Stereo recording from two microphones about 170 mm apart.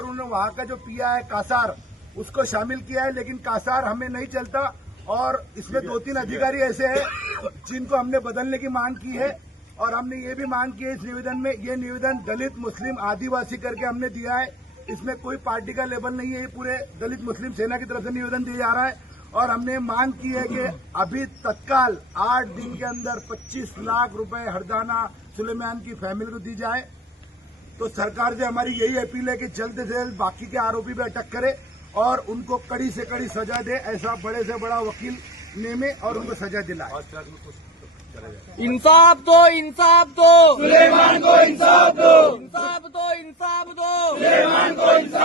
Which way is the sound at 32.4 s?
15° right (ahead or behind).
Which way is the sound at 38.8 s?
35° left (ahead or behind).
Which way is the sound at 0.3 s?
10° right (ahead or behind).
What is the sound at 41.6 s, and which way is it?
Chant, 25° left (ahead or behind).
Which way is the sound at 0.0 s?
25° right (ahead or behind).